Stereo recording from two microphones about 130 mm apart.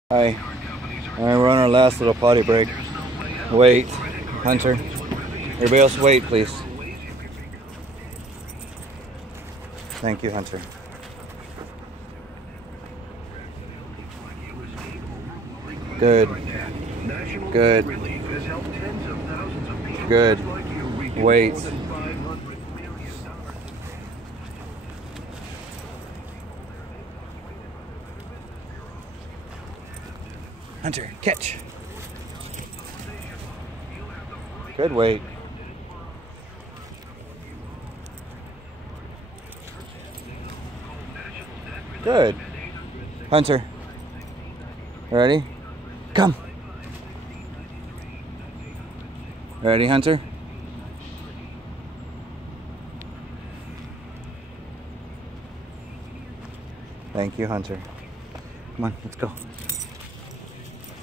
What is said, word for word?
Hi. Alright, we're on our last little potty break. Wait, Hunter. Everybody else wait, please. Thank you, Hunter. Good. Good. Good. Wait. Hunter, catch. Good wait. Good. Hunter. Ready? Come. Ready, Hunter? Thank you, Hunter. Come on, let's go.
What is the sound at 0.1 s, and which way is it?
Speech, 50° right (ahead or behind).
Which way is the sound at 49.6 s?
45° right (ahead or behind).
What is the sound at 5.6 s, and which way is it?
Speech, 60° right (ahead or behind).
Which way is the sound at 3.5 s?
55° right (ahead or behind).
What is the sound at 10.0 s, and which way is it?
Speech, 50° right (ahead or behind).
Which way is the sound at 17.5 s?
45° right (ahead or behind).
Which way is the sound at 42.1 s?
35° right (ahead or behind).